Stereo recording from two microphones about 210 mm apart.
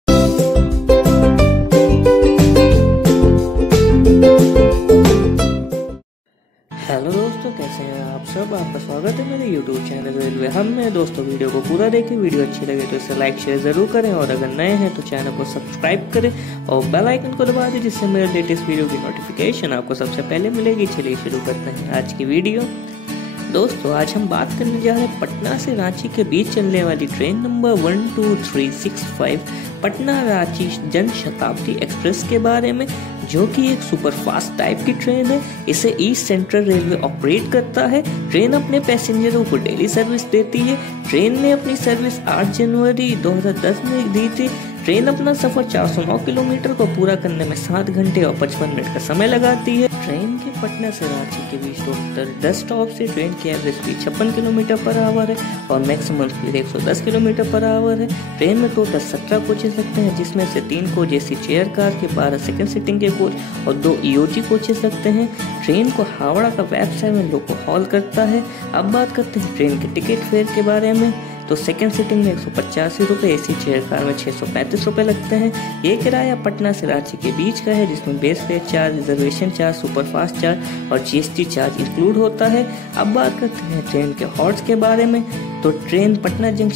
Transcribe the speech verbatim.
Hello दोस्तों, कैसे हैं आप सब। आपका स्वागत है मेरे यूट्यूब चैनल रेलवे हम में। दोस्तों वीडियो को पूरा देखें, वीडियो अच्छी लगे तो इसे लाइक शेयर जरूर करें और अगर नए हैं तो चैनल को सब्सक्राइब करें और बेल आइकन को दबा दें जिससे मेरे लेटेस्ट वीडियो की नोटिफिकेशन आपको सबसे पहले मिलेगी। चलिए शुरू करते हैं आज की वीडियो। दोस्तों आज हम बात करने जा रहे हैं पटना से रांची के बीच चलने वाली train number one two three six five Patna Ranchi Jan Shatabdi express के बारे में, जो कि एक सुपरफास्ट टाइप की ट्रेन है। इसे ईस्ट सेंट्रल रेलवे ऑपरेट करता है। ट्रेन अपने पैसेंजरों को डेली सर्विस देती है। ट्रेन ने अपनी सर्विस आठ जनवरी दो हज़ार दस में दी थी। ट्रेन अपना सफर चार सौ नौ किलोमीटर को पूरा करने में सात घंटे और पचपन मिनट का समय लगाती है। ट्रेन के पटना से रांची के बीच टोटल दस स्टॉप से ट्रेन की एवरेज स्पीड छप्पन किलोमीटर पर आवर है और मैक्सिमम स्पीड एक सौ दस किलोमीटर पर आवर है। ट्रेन में टोटल सत्रह कोचेस लगते हैं, जिसमें से तीन कोच एसी चेयर कार के, बारह सेकंड सीटिंग के कोच और दो ईओजी कोचेस लगते हैं। ट्रेन को हावड़ा का वेब सेवन लोको हॉल करता है। अब बात करते हैं ट्रेन के टिकट फेयर के बारे में। तो सेकंड सीटिंग में एक सौ पचासी रुपये, एसी चेयर कार में छः सौ पैंतीस रुपये लगते हैं। ये किराया पटना से रांची के बीच का है, जिसमें base fare charge, reservation charge, superfast charge और जीएसटी चार्ज इंक्लूड होता है। अब बात करते हैं ट्रेन के हॉल्ट्स के बारे में। तो ट्रेन पटना जंक्शन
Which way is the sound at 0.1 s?
Centre (ahead or behind).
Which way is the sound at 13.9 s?
45° left (ahead or behind).